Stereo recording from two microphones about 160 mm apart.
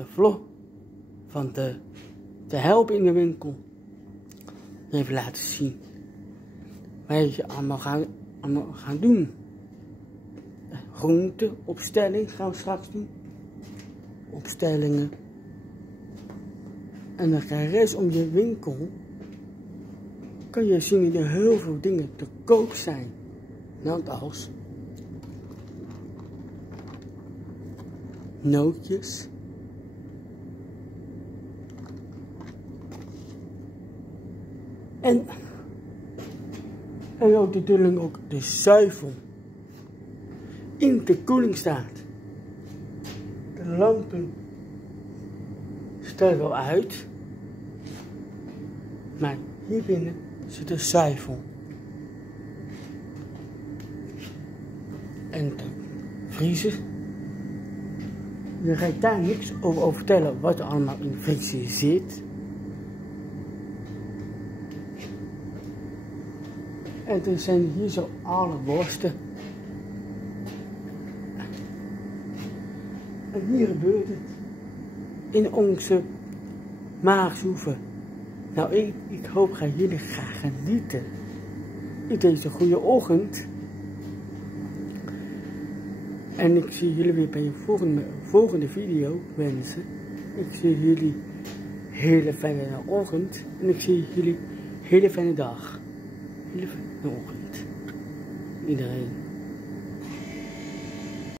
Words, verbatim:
de vlog van te, te helpen in de winkel even laten zien. Wat je allemaal gaan, allemaal gaan doen. Groente, opstelling gaan we straks doen. Opstellingen. En dan ga je rest om je winkel. Kan je zien dat er heel veel dingen te koop zijn. Net als nootjes. En, en ook natuurlijk ook de zuivel. In de koeling staat. De lampen staan wel uit. Maar hier binnen zit de zuivel. En de vriezer. Dan ga ik daar niks over, over vertellen wat er allemaal in de vriezer zit. En er zijn hier zo alle worsten. En hier gebeurt het. In onze maagsoeven. Nou, ik, ik hoop dat jullie gaan genieten. In deze goede ochtend. En ik zie jullie weer bij een volgende, volgende video, mensen. Ik zie jullie hele fijne ochtend. En ik zie jullie hele fijne dag. Hele fijne ochtend. Iedereen.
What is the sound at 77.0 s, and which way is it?
A man's voice, 10° left (ahead or behind).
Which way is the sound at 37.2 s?
10° left (ahead or behind).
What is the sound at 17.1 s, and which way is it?
Speech, 20° left (ahead or behind).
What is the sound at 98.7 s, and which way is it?
Speech, 10° left (ahead or behind).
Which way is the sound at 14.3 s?
15° left (ahead or behind).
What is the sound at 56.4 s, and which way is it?
Speech, 10° left (ahead or behind).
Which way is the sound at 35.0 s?
15° left (ahead or behind).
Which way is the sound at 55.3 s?
10° left (ahead or behind).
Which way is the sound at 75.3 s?
15° left (ahead or behind).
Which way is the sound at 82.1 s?
15° left (ahead or behind).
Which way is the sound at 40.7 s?
10° left (ahead or behind).